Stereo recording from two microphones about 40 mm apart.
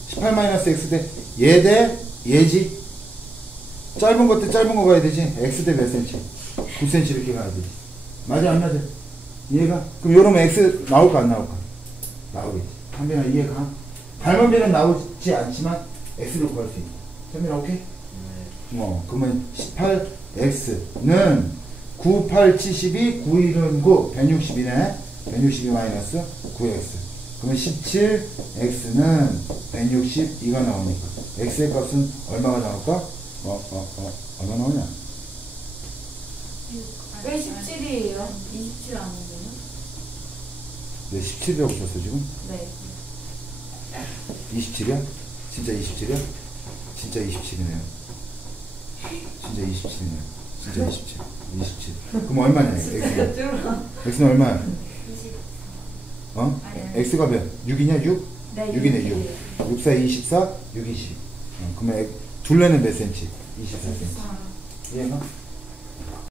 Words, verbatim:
십팔 마이너스 x 대 얘 대 얘지. 짧은 것 대 짧은 거 가야 되지. x 대 몇 센치? 구 센치 이렇게 가야 되지. 맞아 안 맞아? 이해가? 그럼 요러면 x 나올까 안 나올까? 나오겠지. 한빈아 이해가? 닮은비는 나오지 않지만 x를 구할 수 있다. 현빈아 오케이? 네. 뭐 그러면 십팔 엑스는 구, 팔, 칠십이, 구, 일은 구, 백육십이네. 백육십이 마이너스 구 엑스. 그러면 십칠 엑스는 백육십이가 나오니까 x의 값은 얼마가 나올까? 어, 어, 어, 얼마 나오냐? 왜 십칠이에요? 이십칠 아니에요? 네, 십칠이라고 썼어 지금? 네. 이십칠이야? 진짜 이십칠이야? 진짜 이십칠이네요. 진짜 이십칠이네요. 진짜 이십칠. 이십칠. 그럼 얼마냐? X는? X는 얼마야? 어? X가 몇? 육이냐? 육? 네, 육이네 육. 육, 사, 이십사, 육, 이십. 어, 그러면 둘레는 몇 센치? 이십사 센치. 이해가?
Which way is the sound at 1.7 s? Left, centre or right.
Left.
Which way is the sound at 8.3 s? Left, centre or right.
Left.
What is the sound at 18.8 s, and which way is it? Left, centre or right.
Speech, centre.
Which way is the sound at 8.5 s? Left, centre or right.
Centre.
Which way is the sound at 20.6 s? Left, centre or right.
Centre.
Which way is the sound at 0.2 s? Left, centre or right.
Left.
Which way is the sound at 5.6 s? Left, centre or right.
Centre.